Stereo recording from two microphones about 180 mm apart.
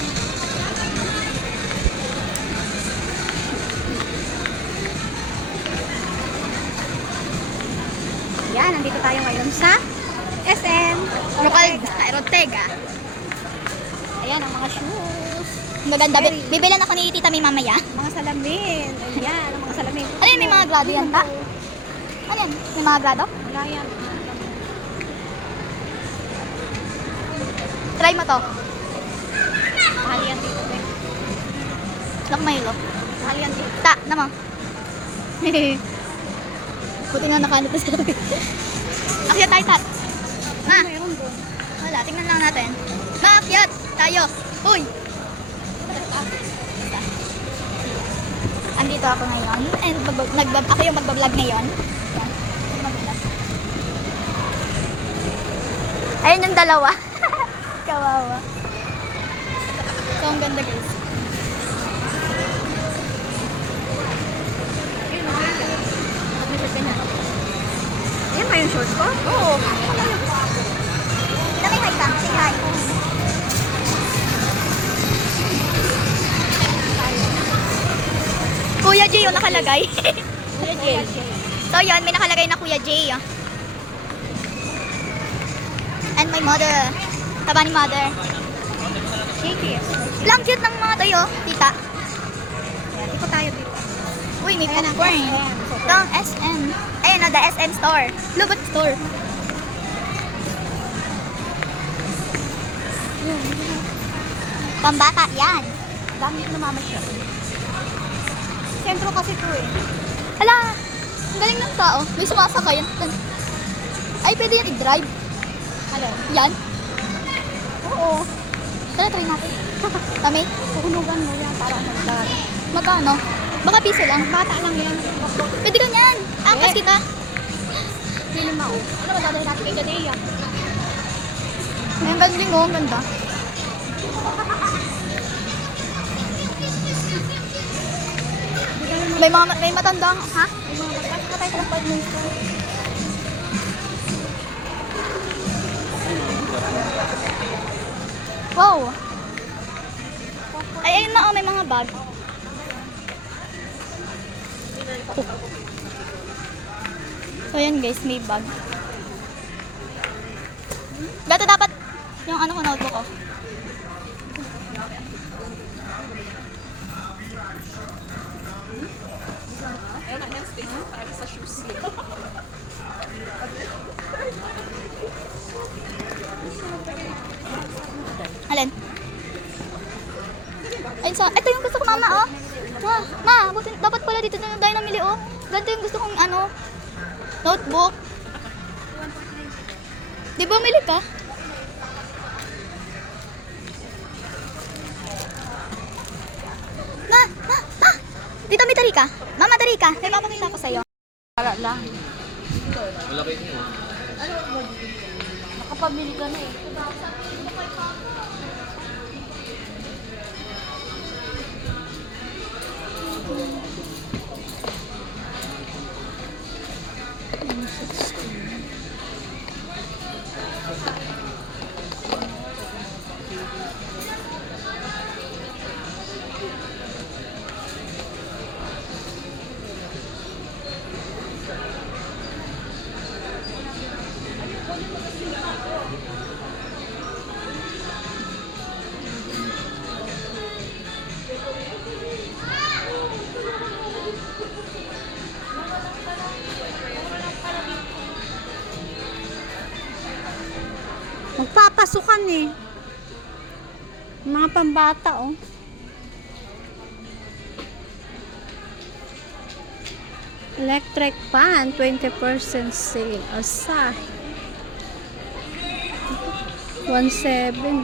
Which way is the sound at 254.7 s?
40° right (ahead or behind).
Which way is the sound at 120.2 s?
20° right (ahead or behind).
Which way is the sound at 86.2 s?
20° right (ahead or behind).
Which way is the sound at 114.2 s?
20° right (ahead or behind).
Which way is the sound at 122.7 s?
20° right (ahead or behind).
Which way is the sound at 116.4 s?
30° right (ahead or behind).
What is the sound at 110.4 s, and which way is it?
Speech, 10° right (ahead or behind).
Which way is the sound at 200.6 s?
15° right (ahead or behind).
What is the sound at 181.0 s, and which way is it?
Speech, 30° right (ahead or behind).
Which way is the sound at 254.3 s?
60° right (ahead or behind).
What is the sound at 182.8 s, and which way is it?
Speech, 30° right (ahead or behind).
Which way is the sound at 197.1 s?
55° right (ahead or behind).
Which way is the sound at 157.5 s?
30° right (ahead or behind).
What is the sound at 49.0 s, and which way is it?
Speech, 15° right (ahead or behind).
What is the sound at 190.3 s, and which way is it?
Speech, 25° right (ahead or behind).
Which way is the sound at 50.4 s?
30° right (ahead or behind).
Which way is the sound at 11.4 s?
50° right (ahead or behind).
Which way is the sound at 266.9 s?
55° right (ahead or behind).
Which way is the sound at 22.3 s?
20° right (ahead or behind).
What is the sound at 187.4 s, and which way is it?
Speech, 35° right (ahead or behind).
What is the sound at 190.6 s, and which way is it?
Speech, 40° right (ahead or behind).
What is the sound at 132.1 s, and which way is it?
Speech, 20° right (ahead or behind).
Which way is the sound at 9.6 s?
50° right (ahead or behind).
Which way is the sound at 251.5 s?
90° right.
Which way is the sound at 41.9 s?
45° right (ahead or behind).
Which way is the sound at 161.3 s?
25° right (ahead or behind).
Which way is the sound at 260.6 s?
40° right (ahead or behind).